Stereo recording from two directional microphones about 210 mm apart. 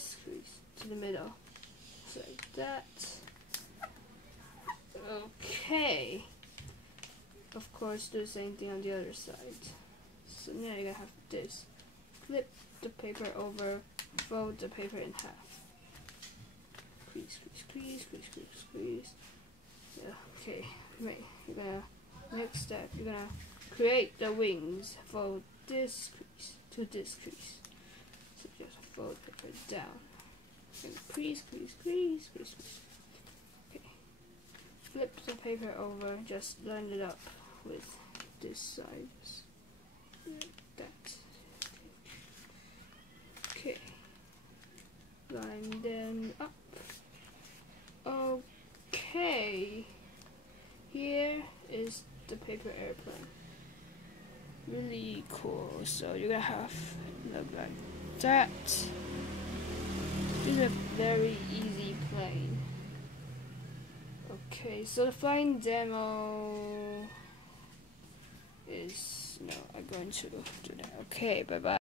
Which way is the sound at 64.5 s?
25° left (ahead or behind).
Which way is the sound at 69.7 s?
30° left (ahead or behind).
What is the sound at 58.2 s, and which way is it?
Speech, 35° left (ahead or behind).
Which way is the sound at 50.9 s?
25° left (ahead or behind).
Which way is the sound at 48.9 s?
25° left (ahead or behind).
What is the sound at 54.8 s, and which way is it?
Speech, 30° left (ahead or behind).